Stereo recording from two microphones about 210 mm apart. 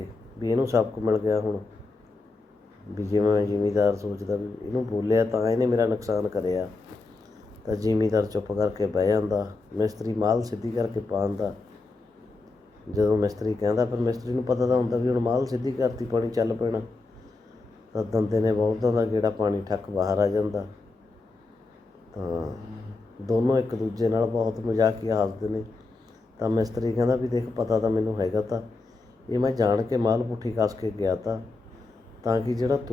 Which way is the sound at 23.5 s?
15° right (ahead or behind).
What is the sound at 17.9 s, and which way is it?
Speech, 15° right (ahead or behind).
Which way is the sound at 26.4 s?
15° right (ahead or behind).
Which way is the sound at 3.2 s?
15° right (ahead or behind).